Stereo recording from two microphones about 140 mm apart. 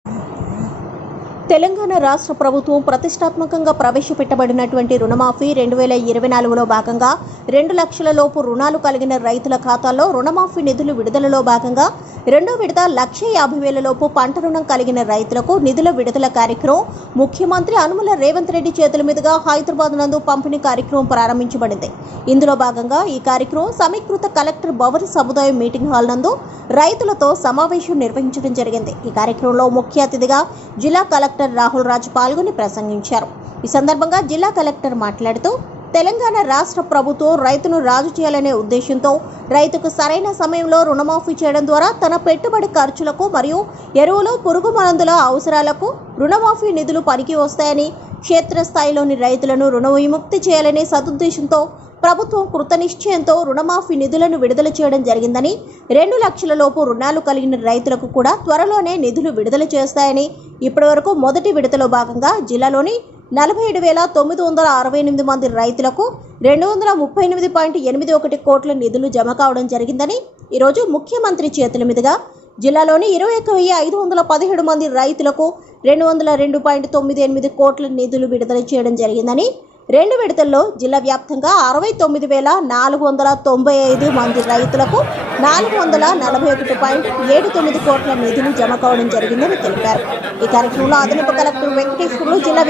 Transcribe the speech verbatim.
తెలంగాణ రాష్ట్ర ప్రభుత్వం ప్రతిష్టాత్మకంగా ప్రవేశపెట్టబడినటువంటి రుణమాఫీ రెండు వేల ఇరవై నాలుగులో భాగంగా రెండు లక్షల లోపు రుణాలు కలిగిన రైతుల ఖాతాల్లో రుణమాఫీ నిధులు విడుదలలో భాగంగా రెండో విడత లక్ష యాభై వేల లోపు పంట రుణం కలిగిన రైతులకు నిధుల విడుదల కార్యక్రమం ముఖ్యమంత్రి అనుమల రేవంత్ రెడ్డి చేతుల మీదుగా హైదరాబాద్ నందు పంపిణీ కార్యక్రమం ప్రారంభించబడింది. ఇందులో భాగంగా ఈ కార్యక్రమం సమీకృత కలెక్టర్ భవన్ సముదాయం మీటింగ్ హాల్ నందు రైతులతో సమావేశం నిర్వహించడం జరిగింది. ఈ కార్యక్రమంలో ముఖ్య అతిథిగా జిల్లా కలెక్టర్ రాహుల్ రాజ్ పాల్గొని ప్రసంగించారు. ఈ సందర్భంగా జిల్లా కలెక్టర్ మాట్లాడుతూ తెలంగాణ రాష్ట్ర ప్రభుత్వం రైతును రాజు చేయాలనే ఉద్దేశంతో రైతుకు సరైన సమయంలో రుణమాఫీ చేయడం ద్వారా తన పెట్టుబడి ఖర్చులకు మరియు ఎరువులు పురుగు మందుల అవసరాలకు రుణమాఫీ నిధులు పనికి వస్తాయని, క్షేత్రస్థాయిలోని రైతులను రుణ విముక్తి చేయాలనే సదుద్దేశంతో ప్రభుత్వం కృతనిశ్చయంతో రుణమాఫీ నిధులను విడుదల చేయడం జరిగిందని, రెండు లక్షల లోపు రుణాలు కలిగిన రైతులకు కూడా త్వరలోనే నిధులు విడుదల చేస్తాయని, ఇప్పటివరకు మొదటి విడతలో భాగంగా జిల్లాలోని నలభై ఏడు వేల తొమ్మిది వందల అరవై ఎనిమిది మంది రైతులకు రెండు వందల ముప్పై ఎనిమిది పాయింట్ ఎనిమిది ఒకటి కోట్ల నిధులు జమ కావడం జరిగిందని, ఈరోజు ముఖ్యమంత్రి చేతుల మీదుగా జిల్లాలోని ఇరవై ఒక్క వెయ్యి ఐదు వందల పదిహేడు మంది రైతులకు రెండు వందల రెండు పాయింట్ తొమ్మిది ఎనిమిది కోట్ల నిధులు విడుదల చేయడం జరిగిందని, రెండు విడతల్లో జిల్లా వ్యాప్తంగా అరవై తొమ్మిది వేల నాలుగు వందల తొంభై ఐదు మంది రైతులకు నాలుగు వందల నలభై ఒకటి పాయింట్ ఏడు తొమ్మిది కోట్ల నిధులు జమ కావడం జరిగిందని తెలిపారు. ఈ కార్యక్రమంలో అదనపు కలెక్టర్ వెంకటేశ్వర్లు, జిల్లా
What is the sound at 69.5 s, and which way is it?
A woman's voice, centre (ahead or behind).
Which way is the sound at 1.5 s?
10° right (ahead or behind).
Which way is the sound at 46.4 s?
Centre (ahead or behind).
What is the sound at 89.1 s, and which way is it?
A woman's voice, centre (ahead or behind).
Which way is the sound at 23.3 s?
Centre (ahead or behind).